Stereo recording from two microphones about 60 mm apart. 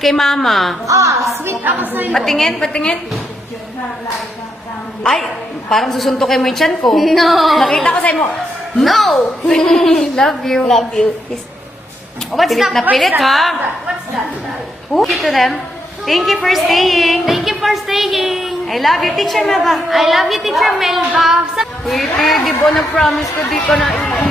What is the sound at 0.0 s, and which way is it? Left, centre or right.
A woman's voice, centre.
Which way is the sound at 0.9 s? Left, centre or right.
Right.